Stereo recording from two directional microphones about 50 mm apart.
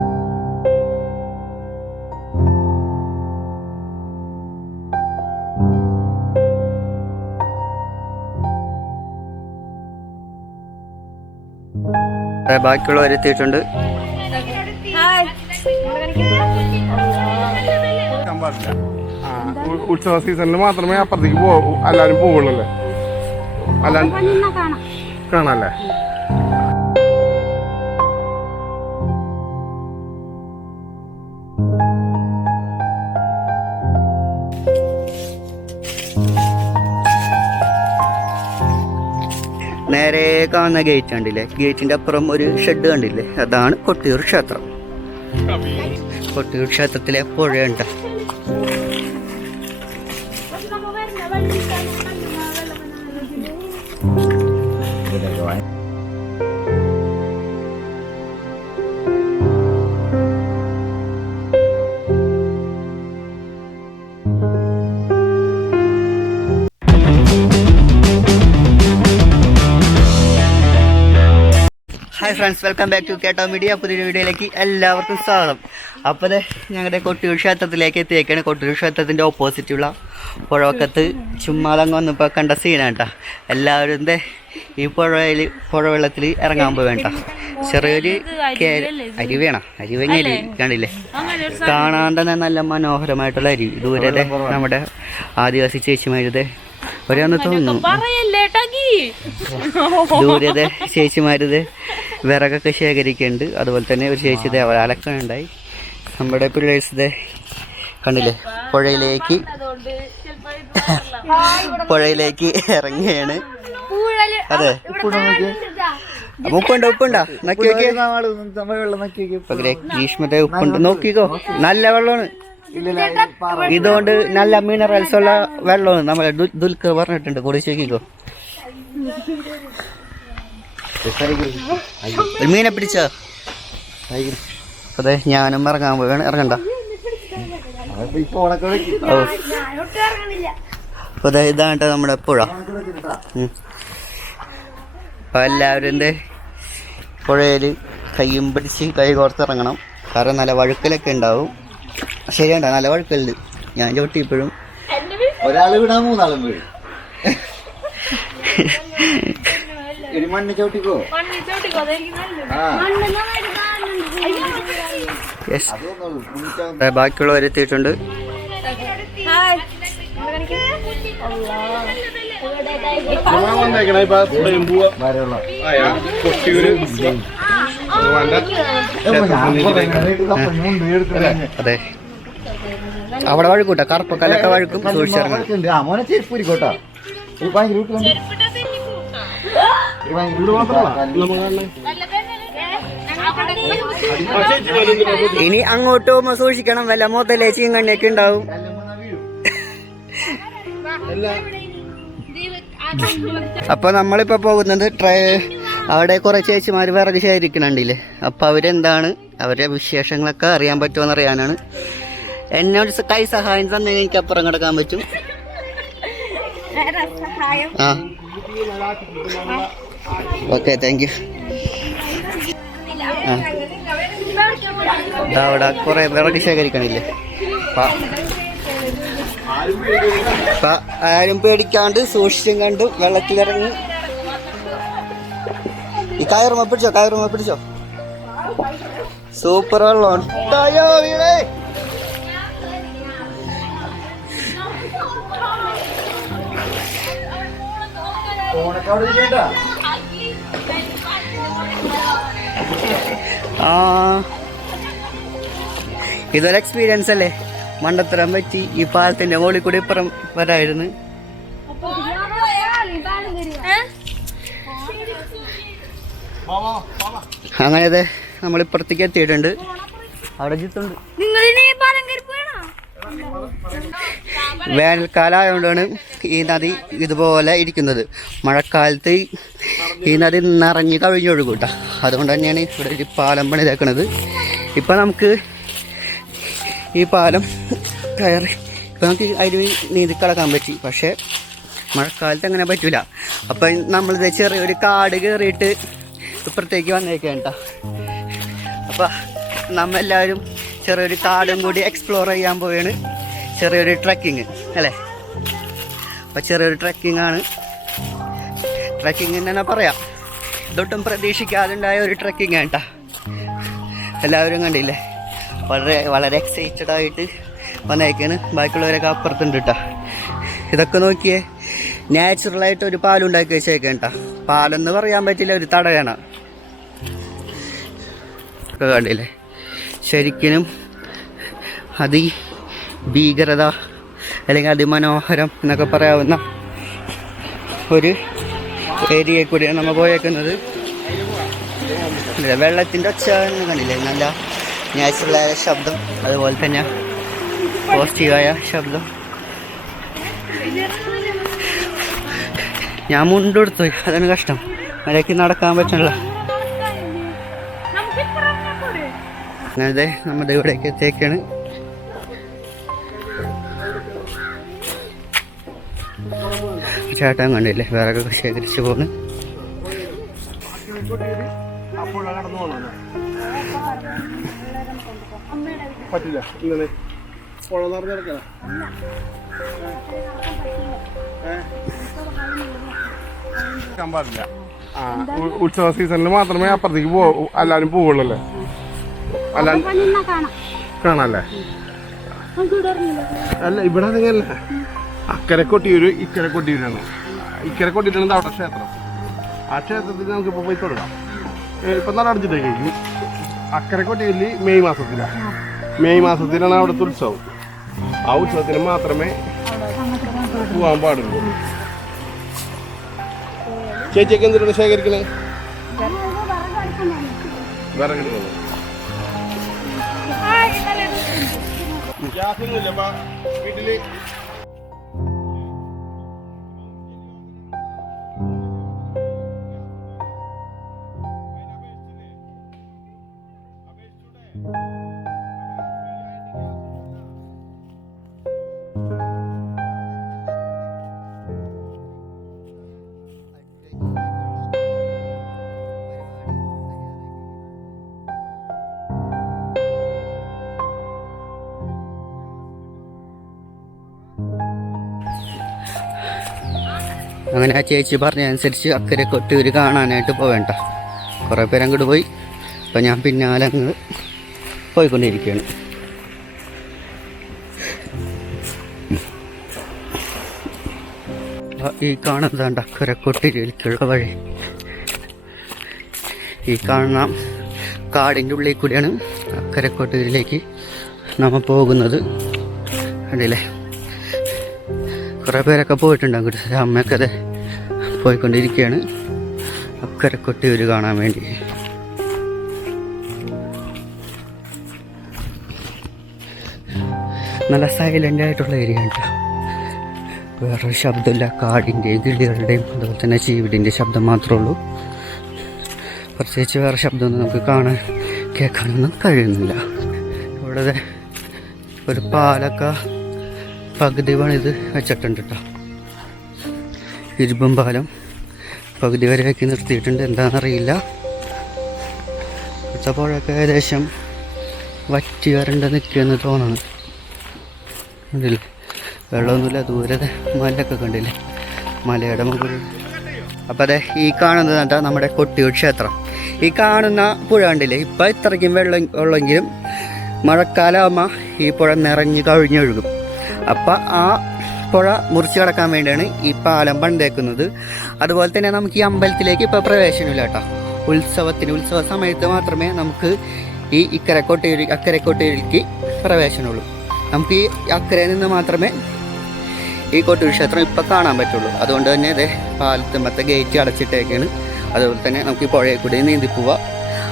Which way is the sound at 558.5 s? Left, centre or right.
Right.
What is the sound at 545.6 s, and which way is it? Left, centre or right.
Speech, right.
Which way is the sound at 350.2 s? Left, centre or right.
Right.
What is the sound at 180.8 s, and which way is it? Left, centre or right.
A man's voice, centre.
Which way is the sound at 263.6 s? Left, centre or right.
Centre.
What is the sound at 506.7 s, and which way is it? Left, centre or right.
Speech, right.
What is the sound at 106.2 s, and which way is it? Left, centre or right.
Speech, right.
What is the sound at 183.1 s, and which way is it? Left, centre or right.
Speech, right.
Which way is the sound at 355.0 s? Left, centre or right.
Right.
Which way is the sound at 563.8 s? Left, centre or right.
Right.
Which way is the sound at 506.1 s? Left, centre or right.
Right.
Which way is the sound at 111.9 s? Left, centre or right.
Right.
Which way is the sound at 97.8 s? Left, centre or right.
Centre.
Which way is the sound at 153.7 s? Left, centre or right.
Right.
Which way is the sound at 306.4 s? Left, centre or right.
Right.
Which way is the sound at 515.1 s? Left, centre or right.
Right.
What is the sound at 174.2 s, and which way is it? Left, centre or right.
A child's voice, centre.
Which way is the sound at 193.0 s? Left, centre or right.
Centre.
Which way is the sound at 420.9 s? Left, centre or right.
Right.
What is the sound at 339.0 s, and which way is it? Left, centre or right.
A man's voice, right.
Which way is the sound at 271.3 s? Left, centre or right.
Right.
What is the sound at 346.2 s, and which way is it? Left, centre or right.
A man's voice, right.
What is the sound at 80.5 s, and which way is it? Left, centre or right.
Speech, centre.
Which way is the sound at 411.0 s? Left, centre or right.
Centre.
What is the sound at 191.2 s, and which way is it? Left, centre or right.
Speech, right.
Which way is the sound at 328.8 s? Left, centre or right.
Right.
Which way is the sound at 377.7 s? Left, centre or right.
Centre.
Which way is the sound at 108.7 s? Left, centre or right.
Right.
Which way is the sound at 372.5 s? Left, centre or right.
Right.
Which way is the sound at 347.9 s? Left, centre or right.
Right.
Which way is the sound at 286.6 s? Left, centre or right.
Right.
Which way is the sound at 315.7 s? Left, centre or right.
Right.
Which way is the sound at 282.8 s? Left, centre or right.
Right.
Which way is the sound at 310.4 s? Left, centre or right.
Left.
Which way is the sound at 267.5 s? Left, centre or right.
Right.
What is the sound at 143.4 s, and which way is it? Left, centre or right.
Speech, right.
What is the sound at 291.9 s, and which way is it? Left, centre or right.
Speech, right.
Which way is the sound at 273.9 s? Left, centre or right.
Right.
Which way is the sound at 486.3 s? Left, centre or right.
Right.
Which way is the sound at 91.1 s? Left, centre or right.
Centre.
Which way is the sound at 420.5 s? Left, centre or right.
Centre.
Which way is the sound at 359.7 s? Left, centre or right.
Right.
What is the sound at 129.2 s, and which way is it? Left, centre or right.
Speech, right.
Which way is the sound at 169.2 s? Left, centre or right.
Left.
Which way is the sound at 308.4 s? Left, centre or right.
Right.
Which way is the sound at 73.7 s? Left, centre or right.
Right.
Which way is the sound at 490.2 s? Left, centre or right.
Right.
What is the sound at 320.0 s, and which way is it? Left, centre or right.
Speech, right.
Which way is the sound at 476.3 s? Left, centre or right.
Right.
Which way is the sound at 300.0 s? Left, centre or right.
Right.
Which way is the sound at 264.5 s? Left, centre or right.
Right.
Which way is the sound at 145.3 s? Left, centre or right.
Right.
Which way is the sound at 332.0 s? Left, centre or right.
Right.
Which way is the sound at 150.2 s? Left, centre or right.
Right.